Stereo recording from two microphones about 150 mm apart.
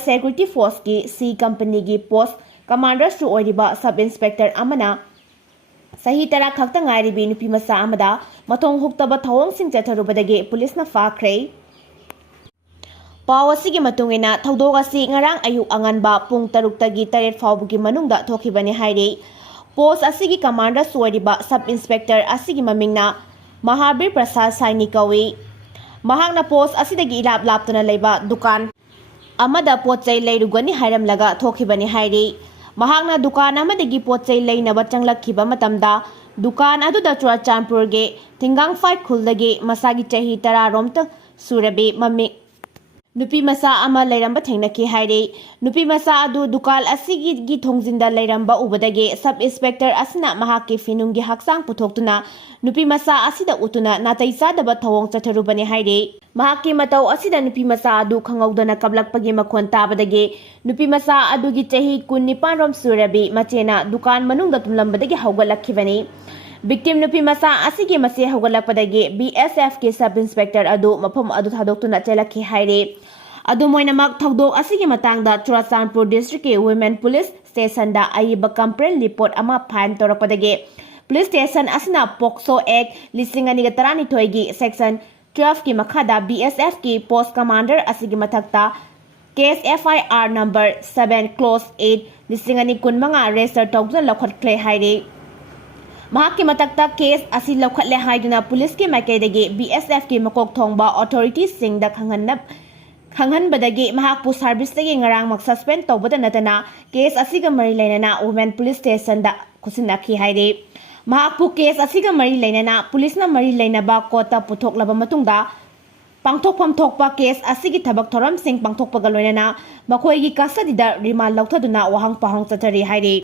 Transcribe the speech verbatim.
Security Force ki C Company ki Post Commander su oiriba Sub Inspector amana sahi tara khakta ngairibi nupi masa amada mathong huktaba thawong sing chatharubadagi police na fakhre. Paw asigi matungina thodog asi ngarang ayuk anganba pung taruktagi taret fawbugi manungda thokibani haire. Post asigi Commander su oiriba Sub Inspector asigi mamingna Mahabir Prasad Saini kawi. Mahangna post asidagi ilap laptuna leiba dukan amada pochai leirugani hairamlaga thokibani haire. Mahangna dukan amadagi pochai leinaba changlakhiba matamda dukan aduda Churachandpurge Thingang Fight Khuldagi masagi chahi tara romta surabi mami nupi masa ama leiramba thengnaki haire. Nupi masa adu dukal asigi gi thongjinda leiramba ubadagi Sub Inspector asina mahaki finungi haksang puthoktuna nupi masa asida utuna natai sadaba thawong chatharubani haire. Mahaki matau asida nupi masa adu khangaudana kablakpagi makhon tabadagi nupi masa adugi chahi kunipan rom surabi machena dukan manungda tumlambadagi haugalakkhibani. Victim nupi masa asigi mase haugalakpadagi B S F ke Sub Inspector adu mafam adu thadoktuna chelakhi haire. Adu moinamak thodok asigi matangda Churachandpur District ke Women Police Station da aiba complaint report ama file torakpadagi Police Station asina Pokso Act lisingani gatarani thoigi section twelve ki makhada B S F ki Post Commander asigi mathakta case F I R number seven clause eight lisingani kunmanga register tawjal lokhat kle haire. Mahaki matakta case asi lokhatle haiduna police ki maikaidagi B S F ki makok thongba authorities sing da khanghanna khanghan badagi mahakpu service tagi ngarang mak suspend tawbada natana case asiga mari lainana Women Police Station da khusinakhi haire. Mahakpu case asiga mari lainana police na mari lainaba kota puthoklaba matungda pangthokpham thokpa case asigi thabak thoram sing pangthokpaga loinana makhoi gi custody da remand lauthaduna wahang pahang chathari haire.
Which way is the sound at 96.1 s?
45° right (ahead or behind).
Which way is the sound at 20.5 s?
35° right (ahead or behind).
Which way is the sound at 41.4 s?
30° right (ahead or behind).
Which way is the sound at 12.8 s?
30° right (ahead or behind).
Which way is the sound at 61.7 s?
35° right (ahead or behind).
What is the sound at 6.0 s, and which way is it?
A woman's voice, 45° right (ahead or behind).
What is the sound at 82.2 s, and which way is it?
A woman's voice, 35° right (ahead or behind).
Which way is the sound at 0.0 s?
40° right (ahead or behind).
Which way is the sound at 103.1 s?
50° right (ahead or behind).